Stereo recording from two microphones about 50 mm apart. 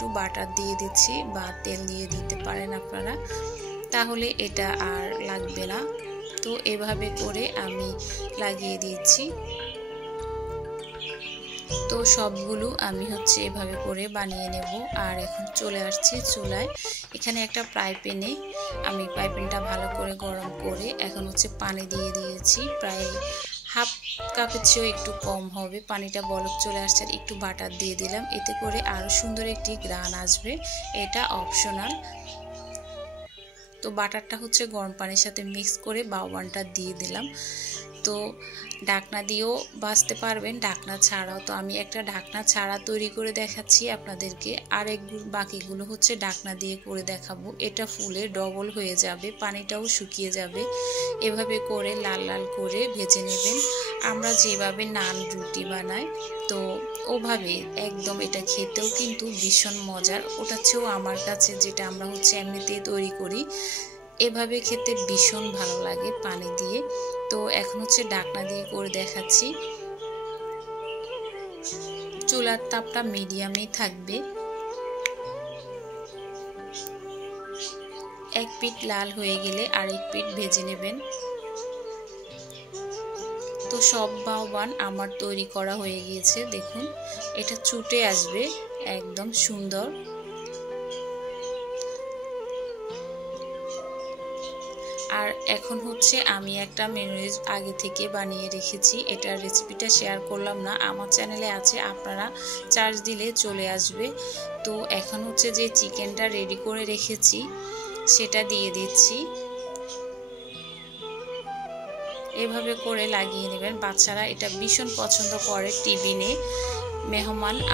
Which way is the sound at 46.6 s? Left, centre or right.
Right.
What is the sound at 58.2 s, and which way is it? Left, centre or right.
A woman's voice, right.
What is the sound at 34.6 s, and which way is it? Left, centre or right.
Speech, right.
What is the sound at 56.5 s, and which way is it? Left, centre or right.
Speech, right.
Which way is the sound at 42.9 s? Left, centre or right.
Right.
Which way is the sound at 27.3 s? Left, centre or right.
Right.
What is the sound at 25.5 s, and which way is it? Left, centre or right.
Speech, right.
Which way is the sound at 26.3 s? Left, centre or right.
Right.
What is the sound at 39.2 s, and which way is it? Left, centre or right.
A woman's voice, right.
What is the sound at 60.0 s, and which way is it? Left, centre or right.
A woman's voice, left.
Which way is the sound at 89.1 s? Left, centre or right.
Right.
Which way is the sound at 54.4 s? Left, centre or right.
Right.